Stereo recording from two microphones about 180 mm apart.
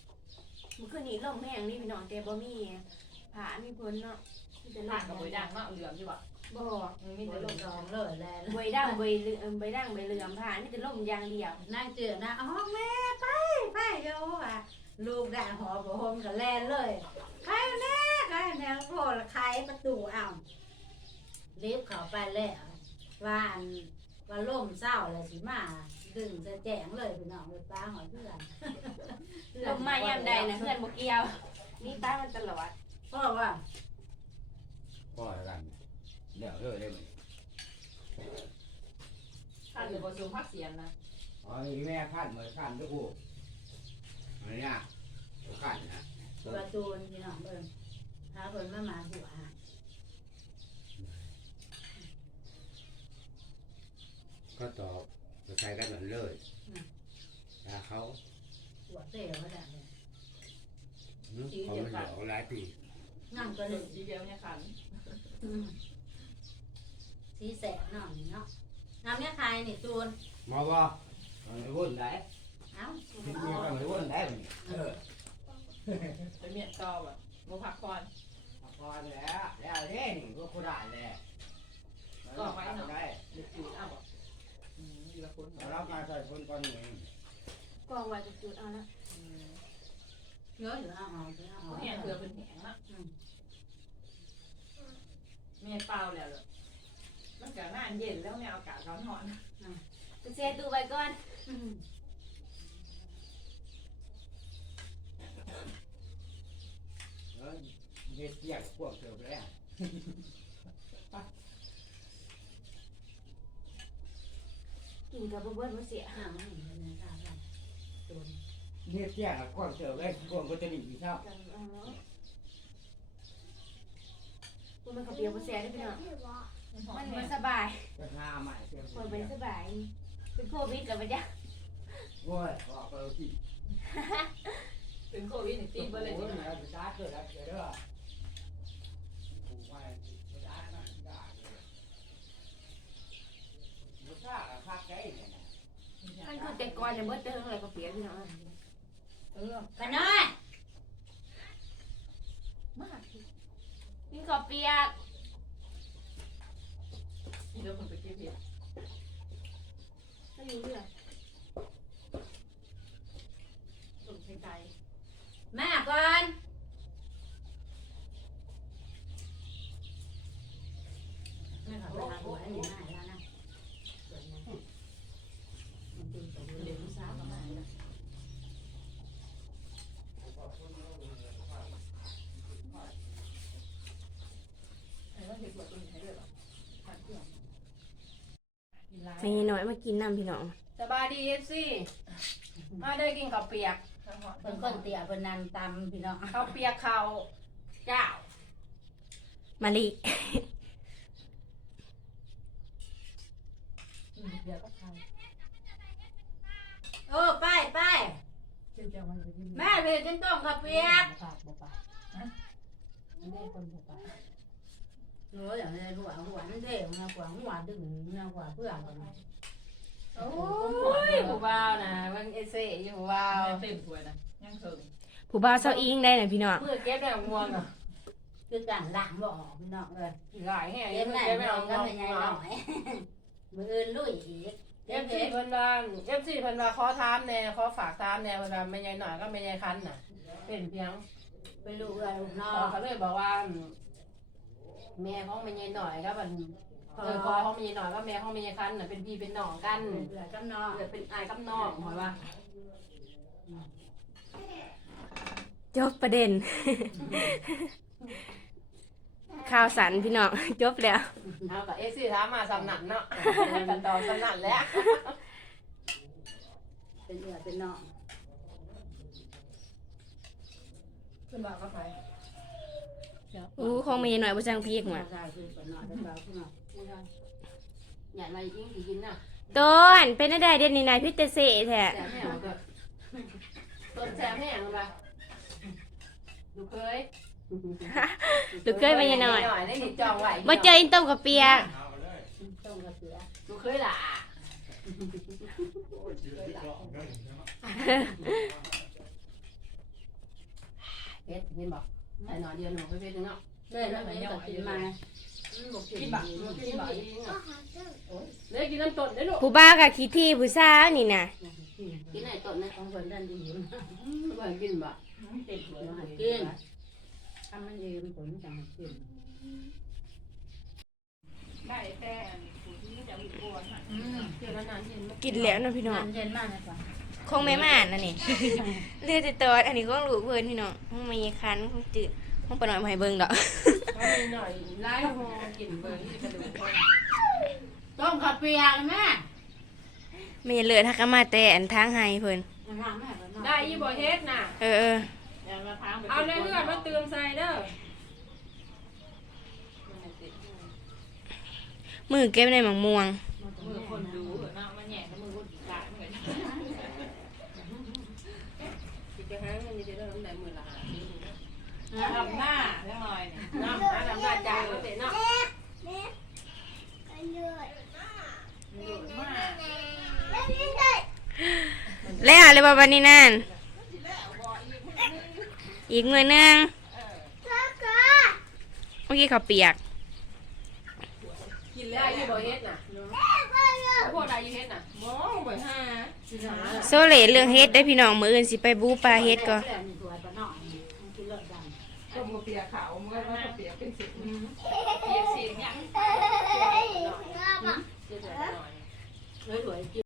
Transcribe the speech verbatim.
มันคือนี่ลมแห้งนี่พี่น้องแต่บ่มีผามีพ้นเนาะมีแต่ลมกับใบด่างเนาะเหลือมอยู่บ่บ่มีแต่ลมดองเลยแลใบด่างใบเหลือมใบด่างใบเหลือมผามีแต่ลมอย่างเดียวนั่งเจอนะอ๋อแม่ไปไปโย่ว่ะลูกด่างหอบ่โฮมกับแลนเลยใครแน่ใครแน่โผล่ละใครประตูอ้าวรีบเข้าไปแล้วว่าอันว่าล่มเศร้าเลยสิมาดึงจะแจงเลยพี่น้องเลยป้าหอยเพื่อนลมมายามใดนะเพื่อนโมเกียวนี่ป้ามันตลอดพ่อว่าพ่ออะไรเดี๋ยวเลยได้ไหมท่านอยู่บนสูงพักเสียงนะอ๋อแม่ขั้นเหมือนขั้นทุกคู่อะไรเนี่ยขั้นนะประตูพี่น้องเบิ้งถ้าเบิ้งมาหมาหัวก็ตอบจะใช้ได้เหมือนเลยถ้าเขาหัวเต๋อเขาแบบนี้เขาไม่หลอกหลายปีนั่งก็เลยสีเดียวเนี่ยขันสีแสบหน่อยเนาะน้ำเนี่ยใครนี่ตูนมาว่าไม่วุ่นได้เอ้าไม่วุ่นได้ไปเมียต่อแบบโมผักคอนผักคอนแล้วแล้วเท่นี่ก็โคตรได้เลยก็ไปหน่อยได้เด็กจูดอ้าวเรามาใส่คนก่อนหนึ่งกองไว้จะจุดเอาละเยอะอยู่อ่ะเอาเยอะเอาเนี่ยเกลือเป็นแข็งละแม่เปล่าแล้วเลยมันเกิดหน้าเย็นแล้วแม่อากาศร้อนหอนจะเช็ดดูไว้ก่อนเออเย็ดเยี่ยงพวกเธอไปแล้วกินกับเบิ้ลมันเสียห่างมันเห็นเลยค่ะตัวเนี่ยแจ้งก่อนเจอได้ก่อนก็จะหนีพี่ครับตัวมันกับเบียร์มันเสียได้พี่น้องมันมันสบายจะหาใหม่เพื่อนคนเป็นสบายเป็นโควิดแล้วมันจะโว้ยออกไปแล้วสิเป็นโควิดนี่ตีไปเลยที่ไหนไปจ้าเกิดแล้วเกิดด้วยถูกไปไปจ้าหน่อยได้รสชาติคักแก่เนี่ยท่านคือแต่ก่อนเนี่ยเมื่อเจออะไรก็เปลี่ยนพี่น้องเออกันน้อยมากกินข้าวเปียกเดี๋ยวคนไปเก็บเปียกถ้าอยู่เรื่อยส่งใช้ใจแม่ก่อนแม่ขอไปหาหัวให้หนูหน่อยแล้วนะเดี๋ยวซ้าประมาณนี้มีหน่อยมากินน้ำพี่น้องสบายดีเอฟซีมาได้กินข้าวเปียกเป็นคนเตี๋ยเป็นนันตำพี่น้องข้าวเปียกข้าวเจ้ามาลี เดี๋ยวก็ทำโอ้ไปไปแม่เลยฉันต้องขับเปียกปากบ่ปากนะไม่ได้คนบ่ปากเนื้ออย่างไรหัวหัวนั่นเองนะหัวหัวดึงนะหัวเพื่อนกันโอ้ยผู้บ่าวนะมันเอเซ่อยู่ผู้บ่าวเต็มถ้วยนะยังเถิงผู้บ่าวเซาอิงได้น่ะพี่น้องมือเก็บได้ง่วงอ่ะคือการล้างบ่ออกพี่น้องเลยหลายแห่งเก็บได้ไม่ออกก็ไม่ใหญ่หน่อยมืออื่นลุยอีกเอฟซีพันวาเอฟซีพันวาขอถามแน่ขอฝากถามแน่เวลาไม่ใหญ่หน่อยก็ไม่ใหญ่คันน่ะเป็นเพียงไปลูกอะไรลูกน้องเขาเลยบอกว่าแม่ของไม่ใหญ่หน่อยก็มันเออพอของไม่ใหญ่หน่อยก็แม่ของไม่ใหญ่คันน่ะเป็นพี่เป็นน้องกันเกิดกับน้องเกิดเป็นอายกับน้องหมายว่าจบประเด็นข่าวสันพี่น้องจบแล้วเอากับเอซี่ถามมาสำนักเนาะกันต่อสำนักแล้วเป็นเนื้อเป็นน้องขึ้นบ่าวก็ไปอู้คงมีหน่อยบ่จังพีกมาอย่าอะไรยิ่งสิกินน่ะต้นเป็นได้เด่นนี่นายพิเตเซ่แท้ต้นแซมแห้งบ่ลูกเคยลูกเคยมาหน่อยมาเจออินต้มกับเปียกต้มกับเปียกลูกเคยล่ะเพชรเห็นบอกไอ้หน่อยเดียวหนูไปเพชรเนาะเลยแล้วมันยังกินมากินบักกินบักเลยกินน้ำต้นได้ลูกผู้บ้ากับขี้ที่ผู้สาวนี่นะกินไอ้ต้นในของคนด้านดีอยู่ว่ากินบักกินกินทำมันเองผลจังกินได้แต่ผู้ที่จะมีกวนกินแล้วนะพี่น้องเย็นมากเลยค่ะคงไม่มาอ่านนะนี่เลือดจะตอดอันนี้ก็หลูกเพื่อนพี่น้องห้องมีคันห้องจืดห้องปนหน่อยมาให้เบิ้งดอกห้องหน่อยไล่ห้องกินเบิ้งที่กระดูกต้มข้าวเปียกแม่ไม่เลือดทักมาแต่อันทางไฮเพื่อนได้ยี่บ่เฮ็ดน่ะเออเออเอาเลือดมาเติมใส่เด้อมือเก็บในหมังม่วงมือคนดูเนาะมันแหย่มือคนขายเหมือนจะหาเงินจะได้ได้มือละทำหน้าเล็กน้อยเนาะทำหน้าใจก็เตะเนาะแล้วอะไรบ้างวันนี้นั่นอีกมือนึงเมื่อกี้เขาเปียกกินแล้วยี่บ่เฮ็ดน่ะพวกใดยี่เฮ็ดน่ะมองบ่ห้าโซเล่เรื่องเฮ็ดได้พี่น้องมื้ออื่นสิไปบูปลาเฮ็ดก็ต้มเปียกขาวมื้อว่าเปียกเป็นสิบเปียกสิหยัง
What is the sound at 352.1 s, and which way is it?
A woman's voice, centre (ahead or behind).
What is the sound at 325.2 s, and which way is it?
A woman's voice, 10° right (ahead or behind).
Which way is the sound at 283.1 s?
5° left (ahead or behind).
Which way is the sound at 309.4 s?
10° left (ahead or behind).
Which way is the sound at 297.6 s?
10° left (ahead or behind).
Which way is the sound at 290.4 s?
5° left (ahead or behind).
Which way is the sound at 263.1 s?
10° left (ahead or behind).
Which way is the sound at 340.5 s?
5° right (ahead or behind).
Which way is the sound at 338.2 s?
20° right (ahead or behind).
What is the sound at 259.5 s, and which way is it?
A woman's voice, 10° left (ahead or behind).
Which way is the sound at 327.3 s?
5° left (ahead or behind).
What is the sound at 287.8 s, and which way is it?
Speech, 10° left (ahead or behind).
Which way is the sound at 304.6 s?
10° left (ahead or behind).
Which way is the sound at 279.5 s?
10° left (ahead or behind).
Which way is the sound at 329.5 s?
Centre (ahead or behind).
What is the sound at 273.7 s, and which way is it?
A woman's voice, centre (ahead or behind).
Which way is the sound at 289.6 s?
10° right (ahead or behind).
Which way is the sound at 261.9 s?
15° right (ahead or behind).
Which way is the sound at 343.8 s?
5° right (ahead or behind).